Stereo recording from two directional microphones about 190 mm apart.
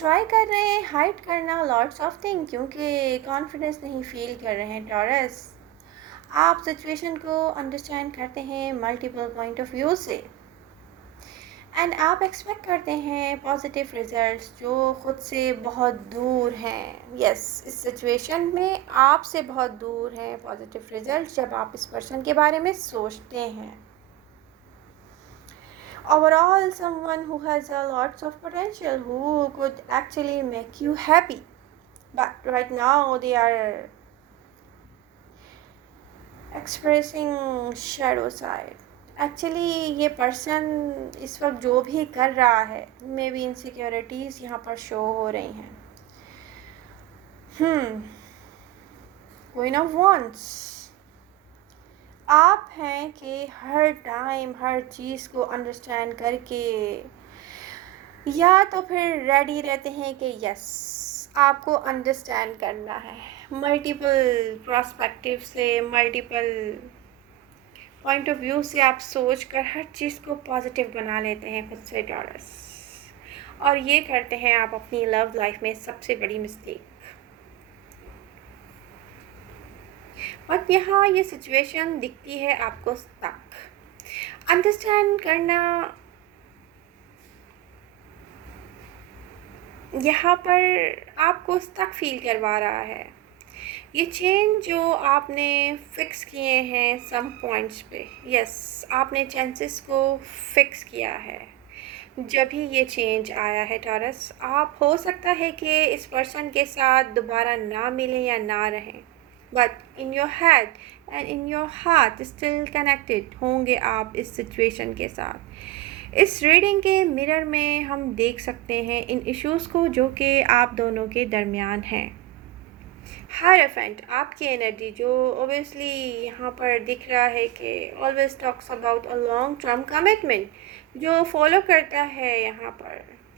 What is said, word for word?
Try कर रहे हैं हाइड करना लॉट्स ऑफ थिंग क्योंकि कॉन्फिडेंस नहीं फील कर रहे हैं। टॉरस, आप सिचुएशन को अंडरस्टैंड करते हैं मल्टीपल पॉइंट ऑफ व्यू से एंड आप एक्सपेक्ट करते हैं पॉजिटिव रिजल्ट्स जो ख़ुद से बहुत दूर हैं। यस yes, इस सिचुएशन में आपसे बहुत दूर हैं पॉजिटिव रिजल्ट्स जब आप इस पर्सन के बारे में सोचते हैं। Overall someone who has a lots of potential who could actually make you happy but right now they are expressing shadow side. Actually ये पर्सन इस वक्त जो भी कर रहा है मे बी इनसिक्योरिटीज़ यहाँ पर शो हो रही हैं। हम्म क्वीन ऑफ वांड्स, आप हैं कि हर टाइम हर चीज़ को अंडरस्टैंड करके या तो फिर रेडी रहते हैं कि यस आपको अंडरस्टैंड करना है मल्टीपल पर्सपेक्टिव से, मल्टीपल पॉइंट ऑफ व्यू से आप सोच कर हर चीज़ को पॉजिटिव बना लेते हैं खुद से टॉरस, और ये करते हैं आप अपनी लव लाइफ में सबसे बड़ी मिस्टेक। बट यहाँ ये सिचुएशन दिखती है आपको स्टक। अंडरस्टैंड करना यहाँ पर आपको स्टक फील करवा रहा है। ये चेंज जो आपने फिक्स किए हैं सम पॉइंट्स पे, यस आपने चांसेस को फिक्स किया है जब ही ये चेंज आया है टॉरस। आप हो सकता है कि इस पर्सन के साथ दोबारा ना मिलें या ना रहें, but in your head and in your heart still connected होंगे आप इस सिचुएशन के साथ। इस रीडिंग के मिरर में हम देख सकते हैं इन इश्यूज़ को जो कि आप दोनों के दरमियान हैं। हायराफेंट, आपकी एनर्जी जो ओबियसली यहाँ पर दिख रहा है कि always talks about a long term commitment, जो फॉलो करता है यहाँ पर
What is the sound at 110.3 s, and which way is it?
A woman's voice, 25° right (ahead or behind).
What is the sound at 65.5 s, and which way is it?
Speech, 25° left (ahead or behind).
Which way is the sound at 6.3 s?
20° right (ahead or behind).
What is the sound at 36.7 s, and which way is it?
A woman's voice, 20° right (ahead or behind).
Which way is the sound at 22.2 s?
15° right (ahead or behind).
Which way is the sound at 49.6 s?
20° right (ahead or behind).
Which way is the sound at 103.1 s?
25° right (ahead or behind).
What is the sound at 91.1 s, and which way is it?
A woman's voice, 30° right (ahead or behind).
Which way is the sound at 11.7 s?
20° right (ahead or behind).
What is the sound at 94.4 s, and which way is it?
A woman's voice, 25° right (ahead or behind).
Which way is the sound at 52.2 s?
15° right (ahead or behind).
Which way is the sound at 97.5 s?
25° right (ahead or behind).